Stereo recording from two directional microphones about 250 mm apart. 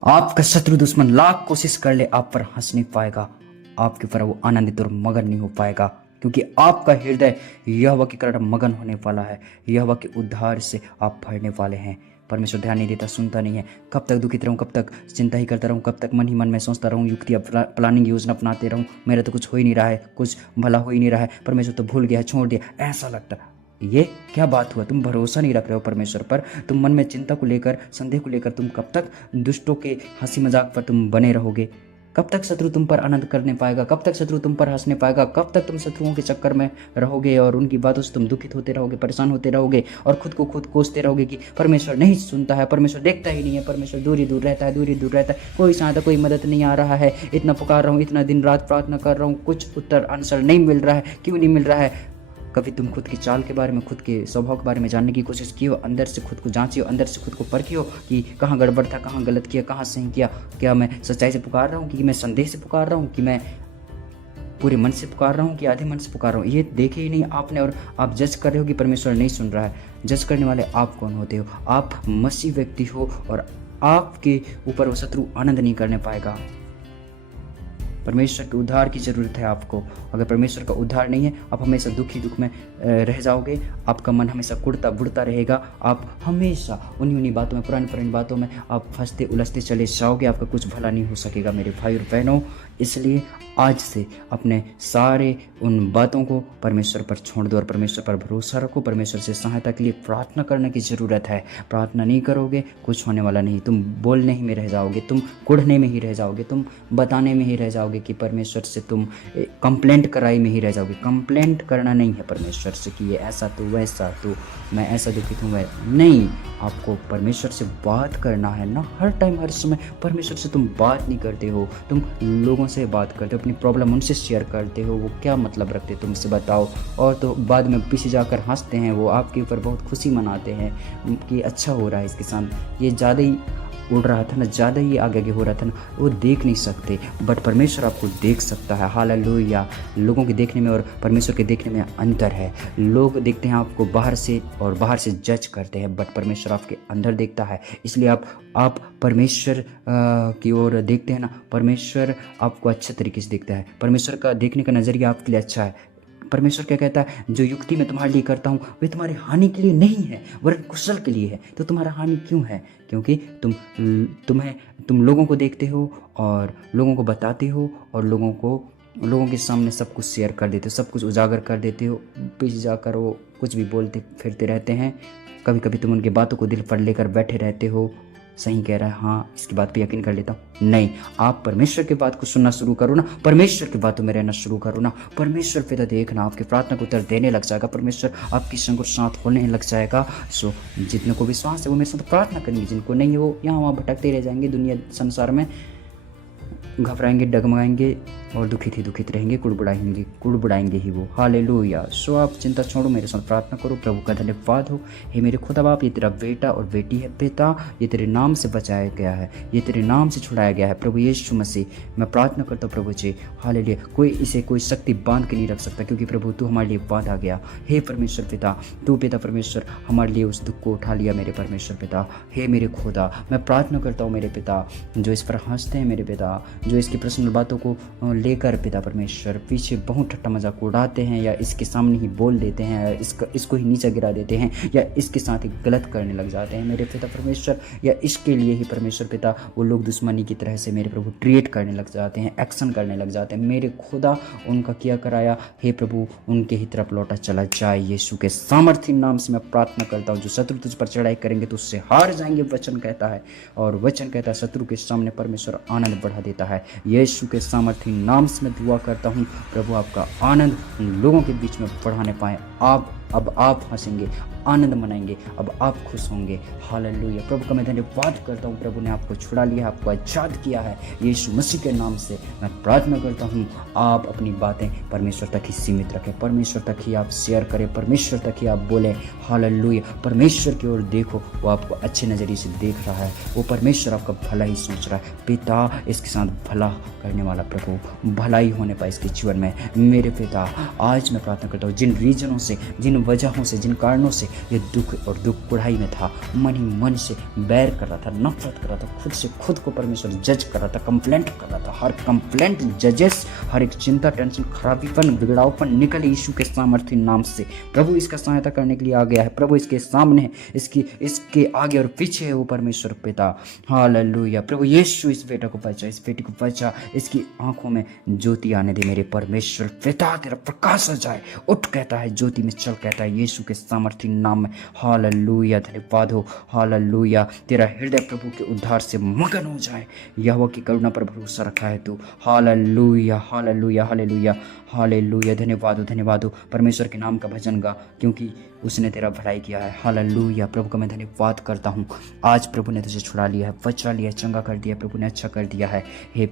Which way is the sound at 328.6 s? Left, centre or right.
Right.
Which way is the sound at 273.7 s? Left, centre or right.
Right.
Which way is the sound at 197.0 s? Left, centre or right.
Right.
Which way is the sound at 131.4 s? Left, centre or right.
Right.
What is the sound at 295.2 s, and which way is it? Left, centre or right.
Speech, right.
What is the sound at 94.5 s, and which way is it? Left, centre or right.
Speech, right.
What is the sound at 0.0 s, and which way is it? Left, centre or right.
A man's voice, right.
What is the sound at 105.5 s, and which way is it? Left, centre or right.
Speech, right.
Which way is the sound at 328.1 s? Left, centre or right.
Centre.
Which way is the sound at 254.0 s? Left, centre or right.
Right.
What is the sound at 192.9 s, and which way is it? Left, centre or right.
Speech, right.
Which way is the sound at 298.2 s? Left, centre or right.
Right.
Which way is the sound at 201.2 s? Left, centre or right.
Right.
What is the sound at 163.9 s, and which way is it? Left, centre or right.
Speech, right.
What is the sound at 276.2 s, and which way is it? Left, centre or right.
Speech, right.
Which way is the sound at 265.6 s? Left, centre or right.
Right.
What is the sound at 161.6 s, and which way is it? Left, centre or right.
Speech, right.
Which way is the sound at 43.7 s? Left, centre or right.
Right.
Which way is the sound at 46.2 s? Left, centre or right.
Right.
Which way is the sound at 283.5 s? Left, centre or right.
Right.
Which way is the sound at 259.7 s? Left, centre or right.
Right.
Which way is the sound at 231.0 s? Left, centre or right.
Right.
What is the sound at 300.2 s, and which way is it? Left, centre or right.
Speech, right.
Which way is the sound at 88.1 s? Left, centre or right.
Right.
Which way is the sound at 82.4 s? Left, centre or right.
Right.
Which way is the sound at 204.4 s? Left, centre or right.
Right.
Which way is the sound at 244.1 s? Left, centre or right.
Centre.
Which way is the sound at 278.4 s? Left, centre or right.
Right.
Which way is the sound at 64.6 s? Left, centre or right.
Right.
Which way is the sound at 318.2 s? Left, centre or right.
Right.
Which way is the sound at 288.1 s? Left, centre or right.
Right.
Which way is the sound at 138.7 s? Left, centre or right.
Right.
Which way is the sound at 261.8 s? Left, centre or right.
Right.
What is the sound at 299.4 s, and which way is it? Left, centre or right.
Speech, right.